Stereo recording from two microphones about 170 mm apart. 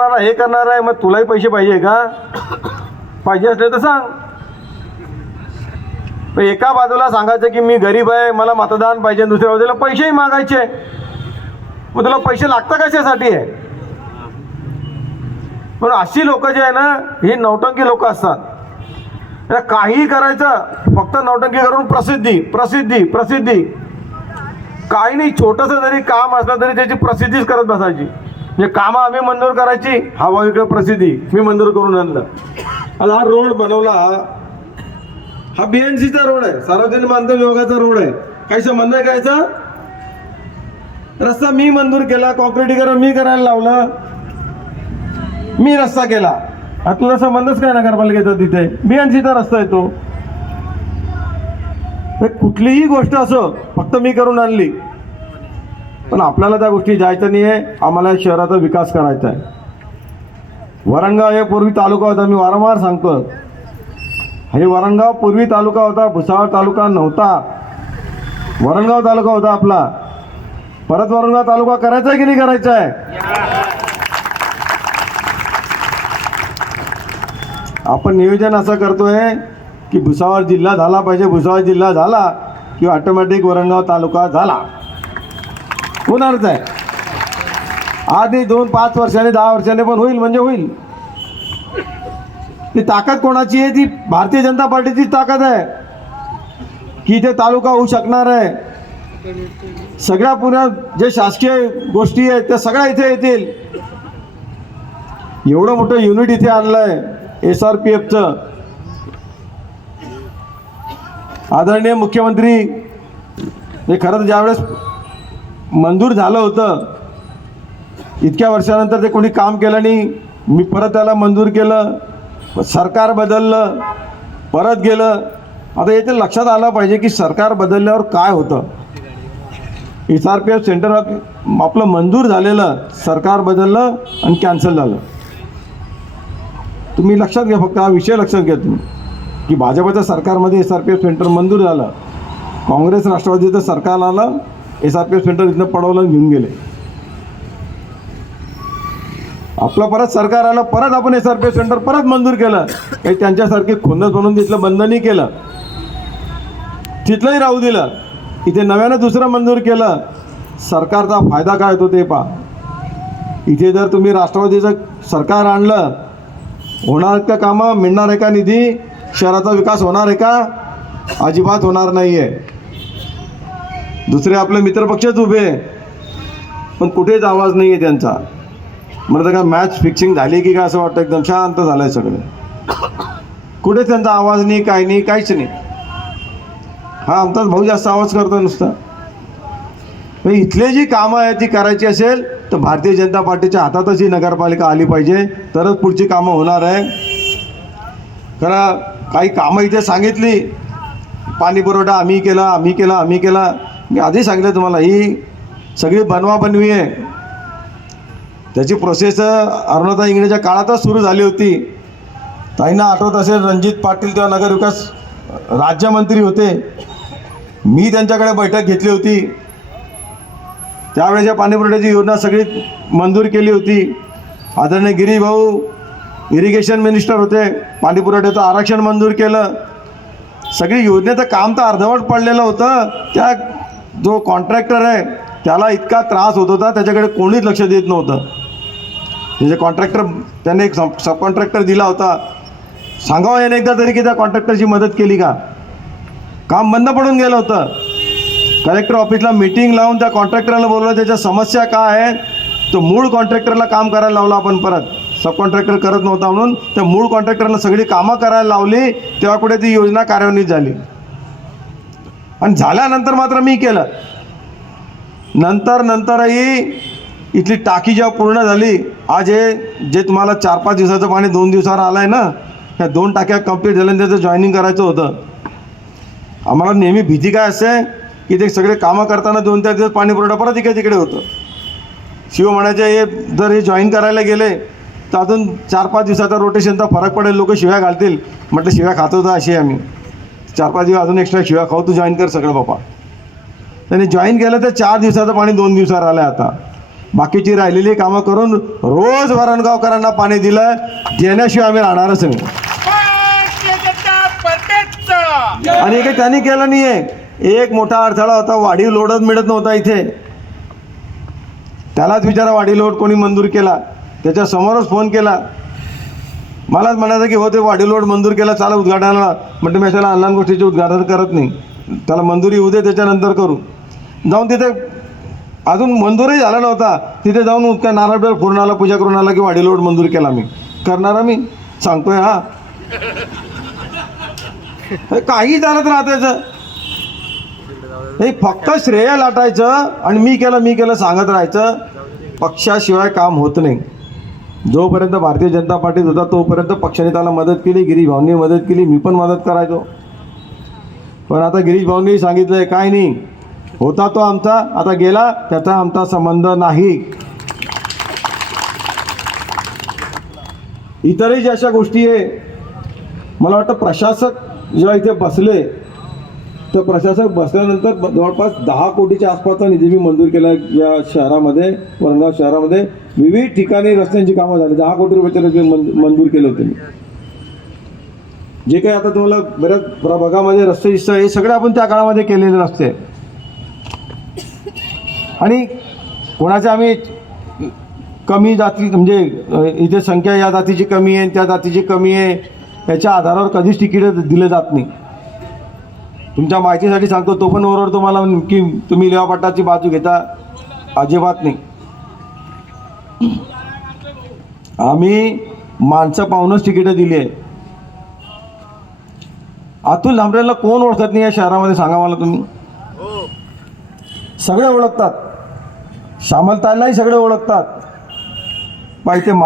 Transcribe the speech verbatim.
हे करणार आहे, मग तुलाही पैसे पाहिजे का? पाहिजे असले तर सांग. एका बाजूला सांगायचं की मी गरीब आहे, मला मतदान पाहिजे, दुसऱ्या बाजूला पैसेही मागायचे. मग तुला पैसे लागतात कशासाठी आहे? पण अशी लोक जे आहे ना, ही नौटंकी लोक असतात. काही करायचं फक्त नौटंकी करून प्रसिद्धी प्रसिद्धी प्रसिद्धी. काही नाही, छोटंसं जरी काम असलं तरी त्याची प्रसिद्धीच करत बसायची. म्हणजे कामं आम्ही मंजूर करायची, हवा इकडे प्रसिद्धी, मी मंजूर करून आणलं. आता हा रोड बनवला, हा बीएनसीचा रोड आहे, सार्वजनिक बांधकाम विभागाचा रोड आहे. काही संबंध आहे कायचा? रस्ता मी मंजूर केला, कॉन्क्रिटीकरण मी करायला लावलं, मी रस्ता केला. हा तुझा संबंधच काय नगरपालिकेचा? तिथे बीएनसीचा रस्ता आहे तो. कुठलीही गोष्ट असो फक्त मी करून आणली. पण आपल्याला त्या गोष्टी जायचं नाही आहे. आम्हाला शहराचा विकास करायचा आहे. वरणगाव हे पूर्वी तालुका होता, मी वारंवार सांगतो. हे वरणगाव पूर्वी तालुका होता, भुसावळ तालुका नव्हता. वरणगाव तालुका होता आपला. परत वरणगाव तालुका करायचा आहे की नाही करायचा आहे? आपण नियोजन असं करतोय की भुसावळ जिल्हा झाला पाहिजे. भुसावळ जिल्हा झाला की ऑटोमॅटिक वरणगाव तालुका झाला, होणारच आहे. आधी दोन पाच वर्षांनी दहा वर्षांनी पण होईल, म्हणजे होईल. ती ताकद कोणाची आहे? ती भारतीय जनता पार्टीची ताकद आहे की इथे तालुका होऊ शकणार आहे. सगळ्या पुण्यात जे शासकीय गोष्टी आहेत त्या सगळ्या इथे येतील. एवढं मोठं युनिट इथे आणलंय एस आर पी एफचं. आदरणीय मुख्यमंत्री हे खरं तर ज्यावेळेस मंजूर झालं होतं, इतक्या वर्षानंतर ते कोणी काम केलं नाही. मी परत त्याला मंजूर केलं, सरकार बदललं, परत गेलं. आता याच्या लक्षात आलं पाहिजे की सरकार बदलल्यावर काय होतं. S R P F centre आपलं मंजूर झालेलं, सरकार बदललं आणि कॅन्सल झालं. तुम्ही लक्षात घ्या, फक्त हा विषय लक्षात घ्या तुम्ही की भाजपच्या सरकारमध्ये S R P F centre मंजूर झालं, काँग्रेस राष्ट्रवादीचं सरकार आलं, S R P F centre इथनं पडवलं घेऊन गेले. आपलं परत सरकार आलं, परत आपण S R P F centre परत मंजूर केलं. काही त्यांच्यासारखे खुन्नस बनवून तिथलं बंद नाही केलं, तिथलंही राहू दिलं. इथे नव्यानं दुसरं मंजूर केलं. सरकारचा फायदा काय होतो ते पहा. इथे जर तुम्ही राष्ट्रवादीचं सरकार आणलं, होणार आहेत का कामं? मिळणार आहे का निधी? शहराचा विकास होणार आहे का? अजिबात होणार नाही आहे. दुसरे आपले मित्रपक्षच उभे, पण कुठेच आवाज नाही आहे त्यांचा. म्हणजे का मॅच फिक्सिंग झाली की काय असं वाटतं, एकदम शांत झालं आहे सगळं. कुठेच त्यांचा आवाज नाही, काही नाही, काहीच नाही. हा आमचाच भाऊ जास्त आवाज करतो नुसता. इथले जी कामं आहेत ती करायची असेल तर भारतीय जनता पार्टीच्या हातातच ही नगरपालिका आली पाहिजे, तरच पुढची कामं होणार आहे. खरं काही कामं इथे सांगितली, पाणी पुरवठा आम्ही केला आम्ही केला आम्ही केला मी आधी सांगितलं तुम्हाला, ही सगळी बनवाबनवी आहे. त्याची प्रोसेस अरुणाताई इंगळेच्या काळातच सुरू झाली होती. ताईंना आठवत असेल, रणजित पाटील तेव्हा नगरविकास राज्यमंत्री होते, मी त्यांच्याकडे बैठक घेतली होती, त्यावेळेच्या पाणीपुरवठ्याची योजना सगळी मंजूर केली होती. आदरणीय गिरीभाऊ इरिगेशन मिनिस्टर होते, पाणीपुरवठ्याचं आरक्षण मंजूर केलं. सगळी योजनेचं काम तर अर्धवट पडलेलं होतं. त्या जो कॉन्ट्रॅक्टर आहे त्याला इतका त्रास होत होता, त्याच्याकडे कोणीच लक्ष देत नव्हतं. म्हणजे कॉन्ट्रॅक्टर त्याने एक सब सब कॉन्ट्रॅक्टर दिला होता, सांगावं याने एकदा तरी की त्या कॉन्ट्रॅक्टरची मदत केली का? काम बंद पडून गेलं होतं. कलेक्टर ऑफिसला मीटिंग लावून त्या कॉन्ट्रॅक्टरला बोलवलं, त्याच्या समस्या काय आहे, तो मूळ कॉन्ट्रॅक्टरला काम करायला लावलं आपण परत. सब कॉन्ट्रॅक्टर करत नव्हता म्हणून त्या मूळ कॉन्ट्रॅक्टरला सगळी कामं करायला लावली, तेव्हा कुठे ती योजना कार्यान्वित झाली. आणि झाल्यानंतर मात्र मी केलं. नंतर नंतरही इथली टाकी जेव्हा पूर्ण झाली, आज हे जे तुम्हाला चार पाच दिवसाचं पाणी दोन दिवसावर आलं आहे ना, ह्या दोन टाक्या कंप्लीट झाल्या, त्याचं जॉईनिंग करायचं होतं. आम्हाला नेहमी भीती काय असते की ते सगळे कामं करताना दोन चार दिवस पाणी पुरवठा परत इकडे तिकडे होतं. शिव म्हणायचे हे जर हे जॉईन करायला गेले तर अजून चार पाच दिवसाचा रोटेशनचा फरक पडेल, लोक शिव्या घालतील. म्हटलं शिव्या खातो तर अशी आम्ही चार पाच दिवस अजून एक्स्ट्रा शिव्या खाऊ, तू जॉईन कर सगळं बापा. त्याने जॉईन केलं तर चार दिवसाचं पाणी दोन दिवसावर आलं आहे. आता बाकीची राहिलेली कामं करून रोज वरणगावकरांना पाणी दिलं, देण्याशिवाय आम्ही राहणारच नाही. आणि काही त्यांनी केलं नाही आहे. एक मोठा अडथळा होता, वाढीव लोडच मिळत नव्हता इथे. त्यालाच विचारा वाढीव लोड कोणी मंजूर केला, त्याच्या समोरच फोन केला. मलाच म्हणायचं की हो ते वाढीव लोड मंजूर केला, चाला उद्घाटनाला. म्हटलं मी त्याला लहान गोष्टीचे उद्घाटन करत नाही, त्याला मंजुरी येऊ दे त्याच्यानंतर करू. जाऊन तिथे अजून मंजूरही झाला नव्हता, तिथे जाऊन उद्या नारळबेळ फोडून आला, पूजा करून आला की वाढीव लोड मंजूर केला. मी करणारा मी सांगतोय हा, काही चालत राहतायचं. हे फक्त श्रेय लाटायचं आणि मी केलं मी केलं सांगत राहायचं. पक्षाशिवाय काम होत नाही. जोपर्यंत भारतीय जनता पार्टीत होता तोपर्यंत पक्षाने त्याला मदत केली, गिरीश भाऊंनी मदत केली, मी पण मदत करायचो. पण आता गिरीश भाऊंनी सांगितलंय काय नाही, होता तो आमचा, आता गेला, त्याचा आमचा संबंध नाही. इतरही ज्या अशा गोष्टी आहे, मला वाटतं प्रशासक जेव्हा इथे बसले तर प्रशासक बसल्यानंतर जवळपास दहा कोटीच्या आसपासचा निधी मी मंजूर केला या शहरामध्ये, वरणगाव शहरामध्ये विविध ठिकाणी रस्त्यांची कामं झाली. दहा कोटी रुपयाचे मंजूर केले होते मी. जे काही आता तुम्हाला बऱ्याच प्रभागामध्ये रस्ते दिसतं हे सगळे आपण त्या काळामध्ये केलेले रस्ते. आणि कोणाचे आम्ही कमी जाती म्हणजे इथे संख्या या जातीची कमी आहे त्या जातीची कमी आहे याच्या आधारावर कधीच तिकीट दिले जात नाही. तुमच्या माहितीसाठी सांगतो, तो पण ओरडतो तुम्हाला की तुम्ही लेवा पाटलाची बाजू घेता, अजिबात नाही. आम्ही माणसं पाहूनच तिकीटं दिली आहे. अतुल धामरेला कोण ओळखत नाही या शहरामध्ये सांगा मला तुम्ही? सगळे ओळखतात. श्यामलताईलाही सगळे ओळखतात. पाहिजे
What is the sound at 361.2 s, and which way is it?
A man's voice, 15° left (ahead or behind).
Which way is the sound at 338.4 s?
20° right (ahead or behind).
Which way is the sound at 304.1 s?
10° left (ahead or behind).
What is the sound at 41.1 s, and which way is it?
A man's voice, 65° right (ahead or behind).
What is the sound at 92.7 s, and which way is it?
A man's voice, 15° right (ahead or behind).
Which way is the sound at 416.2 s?
30° right (ahead or behind).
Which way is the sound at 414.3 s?
30° right (ahead or behind).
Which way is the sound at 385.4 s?
10° right (ahead or behind).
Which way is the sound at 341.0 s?
20° right (ahead or behind).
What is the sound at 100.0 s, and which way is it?
A man's voice, 15° right (ahead or behind).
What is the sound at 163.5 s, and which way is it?
A man's voice, 15° right (ahead or behind).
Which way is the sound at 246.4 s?
Centre (ahead or behind).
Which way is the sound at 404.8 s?
5° right (ahead or behind).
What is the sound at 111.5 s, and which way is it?
A man's voice, 5° right (ahead or behind).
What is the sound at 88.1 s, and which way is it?
A man's voice, 15° right (ahead or behind).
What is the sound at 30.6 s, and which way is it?
A man's voice, 5° left (ahead or behind).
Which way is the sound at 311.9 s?
Centre (ahead or behind).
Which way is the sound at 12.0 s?
15° left (ahead or behind).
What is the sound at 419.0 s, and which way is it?
Speech, 20° right (ahead or behind).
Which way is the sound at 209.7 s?
Centre (ahead or behind).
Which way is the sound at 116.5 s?
10° right (ahead or behind).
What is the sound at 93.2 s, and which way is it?
A man's voice, 15° right (ahead or behind).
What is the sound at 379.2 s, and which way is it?
A man's voice, 55° left (ahead or behind).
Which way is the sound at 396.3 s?
10° right (ahead or behind).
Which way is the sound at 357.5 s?
40° left (ahead or behind).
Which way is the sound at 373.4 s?
45° left (ahead or behind).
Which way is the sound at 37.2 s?
55° left (ahead or behind).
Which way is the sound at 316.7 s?
Centre (ahead or behind).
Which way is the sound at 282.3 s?
Centre (ahead or behind).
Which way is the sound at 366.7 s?
40° left (ahead or behind).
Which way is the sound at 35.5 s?
50° left (ahead or behind).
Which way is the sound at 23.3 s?
20° left (ahead or behind).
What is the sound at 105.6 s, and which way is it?
A man's voice, 20° right (ahead or behind).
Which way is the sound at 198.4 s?
5° right (ahead or behind).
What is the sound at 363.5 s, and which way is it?
A man's voice, 25° left (ahead or behind).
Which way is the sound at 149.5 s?
20° right (ahead or behind).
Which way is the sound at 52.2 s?
10° right (ahead or behind).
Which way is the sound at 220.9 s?
5° right (ahead or behind).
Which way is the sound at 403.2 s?
80° right.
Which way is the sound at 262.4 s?
Centre (ahead or behind).